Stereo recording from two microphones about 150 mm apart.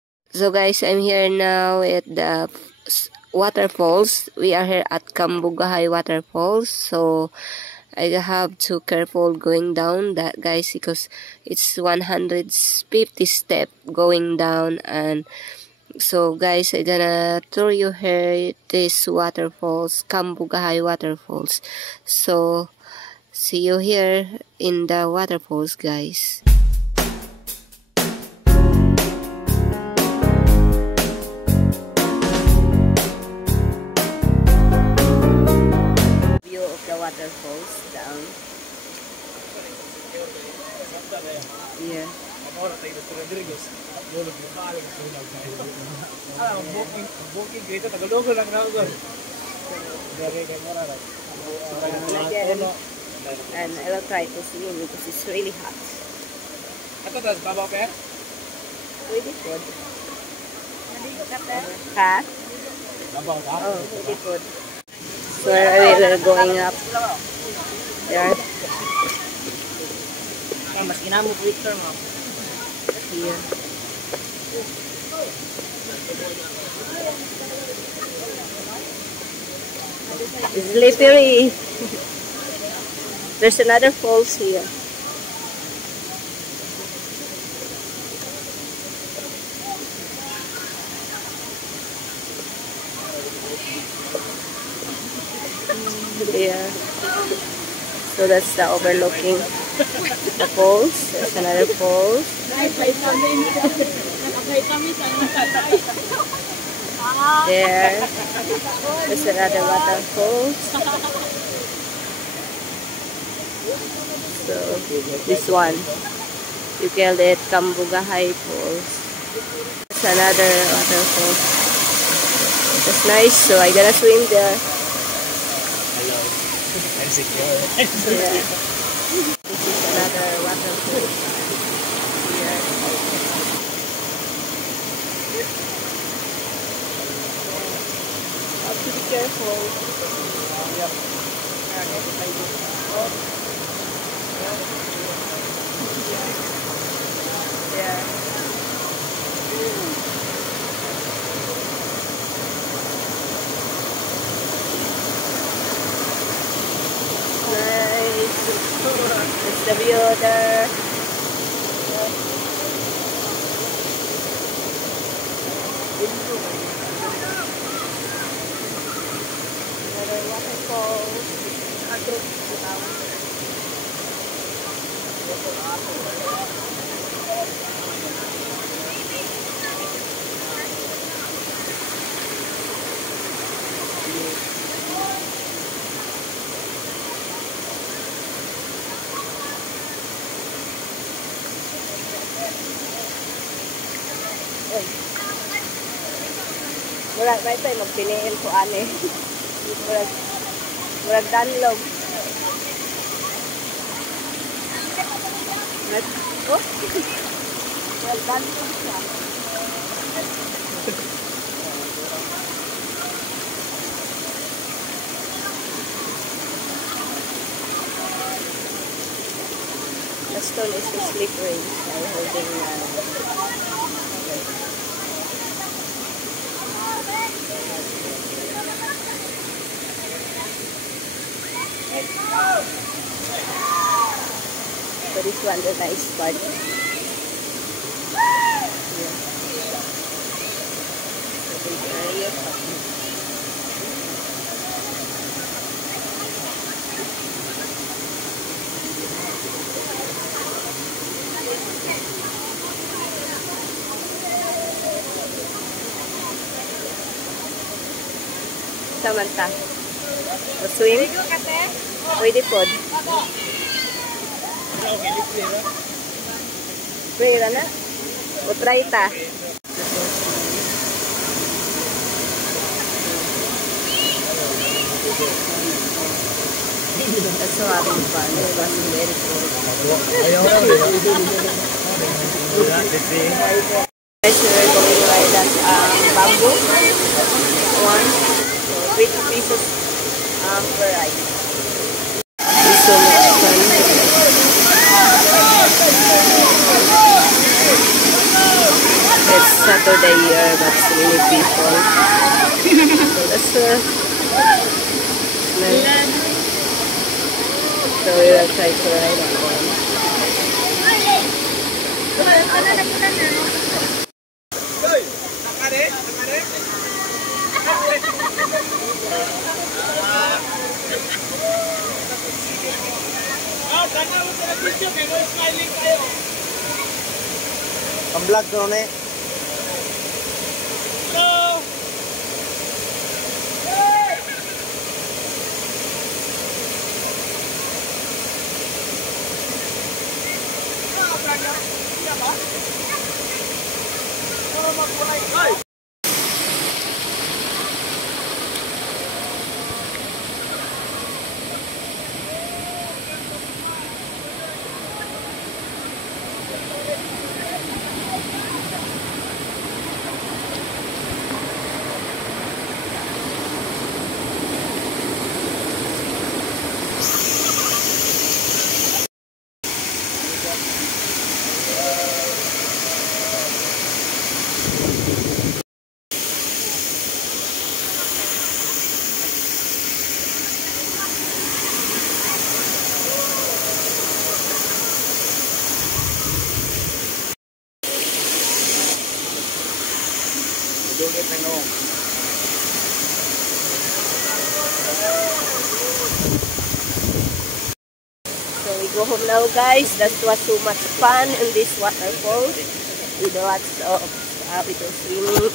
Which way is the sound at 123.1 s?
5° right (ahead or behind).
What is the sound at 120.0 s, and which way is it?
Speech, 5° right (ahead or behind).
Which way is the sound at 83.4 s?
10° right (ahead or behind).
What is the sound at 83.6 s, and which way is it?
Speech, 5° left (ahead or behind).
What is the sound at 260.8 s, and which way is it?
Speech, 10° right (ahead or behind).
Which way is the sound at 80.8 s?
15° left (ahead or behind).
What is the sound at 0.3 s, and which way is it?
Speech, 20° right (ahead or behind).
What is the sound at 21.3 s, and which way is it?
Speech, 45° right (ahead or behind).